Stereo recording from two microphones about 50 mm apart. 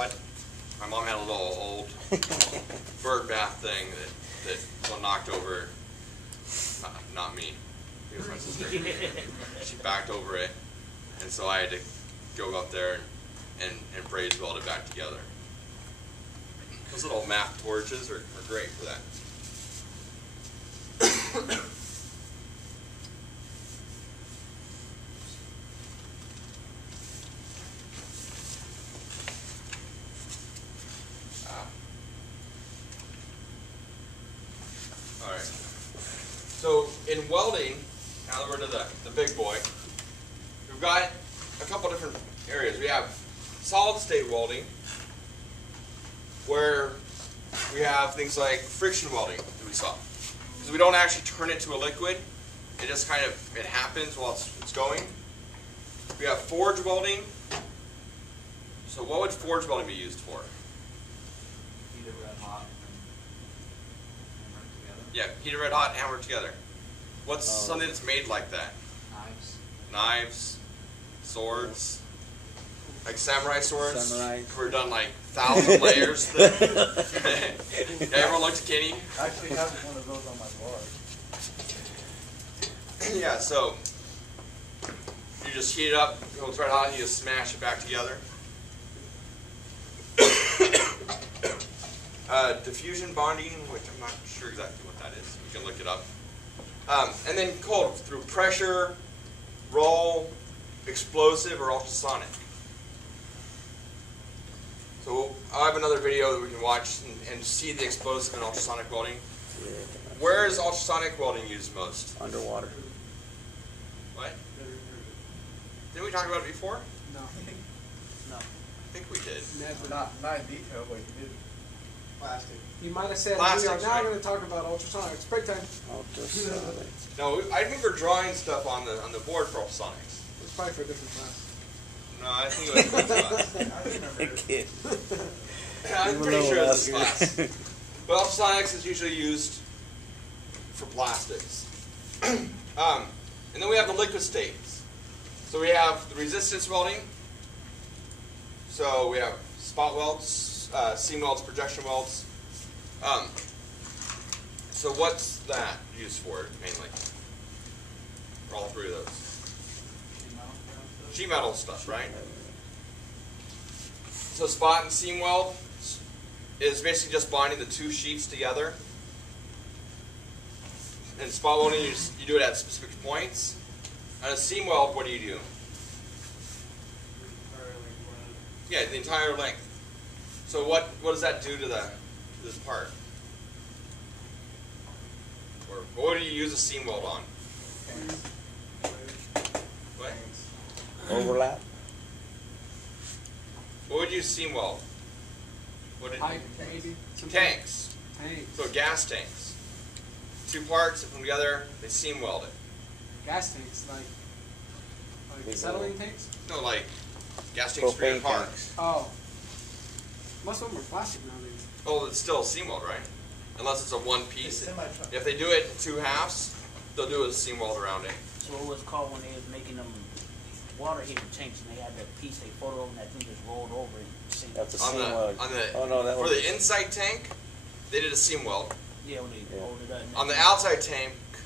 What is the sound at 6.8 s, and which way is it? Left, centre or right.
A man's voice, centre.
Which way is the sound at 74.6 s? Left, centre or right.
Centre.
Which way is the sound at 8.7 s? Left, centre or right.
Right.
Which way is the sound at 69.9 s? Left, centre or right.
Centre.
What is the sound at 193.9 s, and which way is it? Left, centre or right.
Speech, centre.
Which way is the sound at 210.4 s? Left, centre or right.
Left.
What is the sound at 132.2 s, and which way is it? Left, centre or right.
Speech, centre.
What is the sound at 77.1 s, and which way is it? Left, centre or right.
A man's voice, centre.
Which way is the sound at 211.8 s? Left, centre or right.
Centre.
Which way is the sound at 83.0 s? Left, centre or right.
Centre.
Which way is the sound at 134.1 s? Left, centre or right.
Right.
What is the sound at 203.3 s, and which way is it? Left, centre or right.
A man's voice, left.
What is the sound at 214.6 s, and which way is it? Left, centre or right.
Speech, left.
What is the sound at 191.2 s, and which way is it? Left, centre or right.
Speech, right.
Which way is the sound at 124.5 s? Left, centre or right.
Left.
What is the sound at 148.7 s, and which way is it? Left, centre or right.
A man's voice, centre.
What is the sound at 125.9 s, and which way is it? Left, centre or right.
Speech, right.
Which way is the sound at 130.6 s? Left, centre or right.
Left.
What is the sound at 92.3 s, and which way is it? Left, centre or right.
A man's voice, centre.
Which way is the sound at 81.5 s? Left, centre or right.
Left.